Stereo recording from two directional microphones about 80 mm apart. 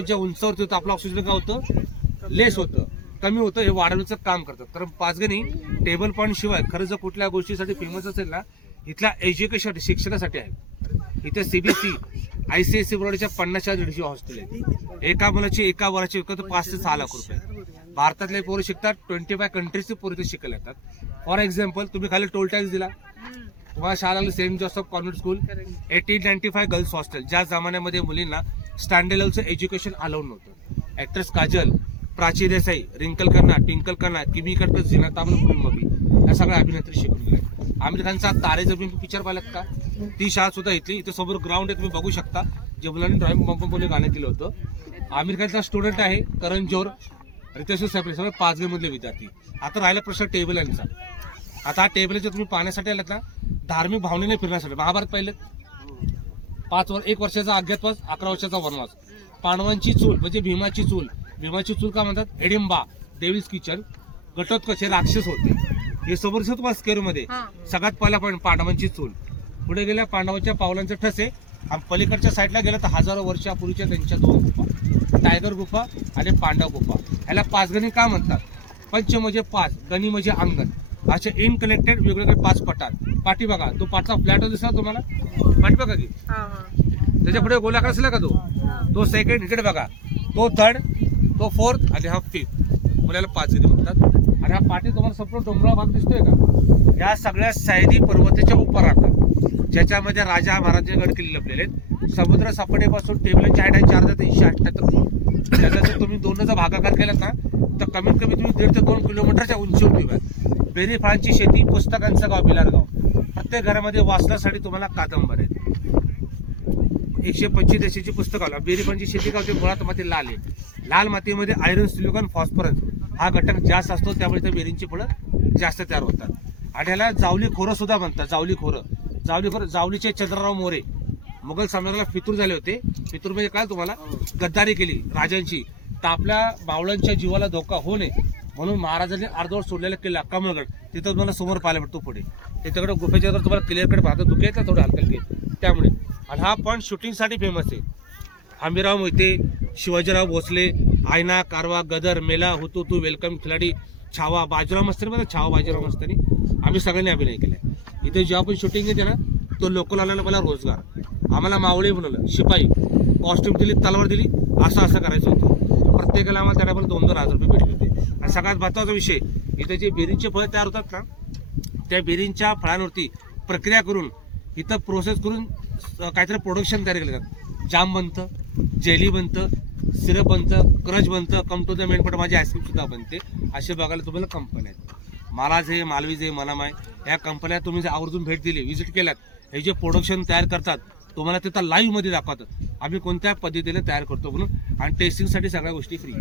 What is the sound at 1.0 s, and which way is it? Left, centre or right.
Speech, left.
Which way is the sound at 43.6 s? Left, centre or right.
Left.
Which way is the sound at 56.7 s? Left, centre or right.
Left.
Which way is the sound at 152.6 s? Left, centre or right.
Left.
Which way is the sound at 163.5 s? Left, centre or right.
Left.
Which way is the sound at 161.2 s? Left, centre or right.
Left.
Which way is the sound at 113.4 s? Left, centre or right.
Left.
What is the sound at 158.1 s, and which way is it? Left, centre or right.
Speech, left.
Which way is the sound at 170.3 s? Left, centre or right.
Left.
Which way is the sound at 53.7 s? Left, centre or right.
Left.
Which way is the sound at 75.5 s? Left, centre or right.
Left.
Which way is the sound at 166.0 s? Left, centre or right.
Left.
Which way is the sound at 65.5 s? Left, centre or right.
Left.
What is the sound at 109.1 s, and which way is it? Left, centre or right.
Speech, left.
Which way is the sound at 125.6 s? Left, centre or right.
Left.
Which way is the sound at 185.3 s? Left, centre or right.
Left.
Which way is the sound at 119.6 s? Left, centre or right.
Left.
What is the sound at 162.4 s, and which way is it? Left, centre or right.
Speech, left.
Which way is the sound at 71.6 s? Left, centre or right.
Left.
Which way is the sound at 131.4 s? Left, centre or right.
Left.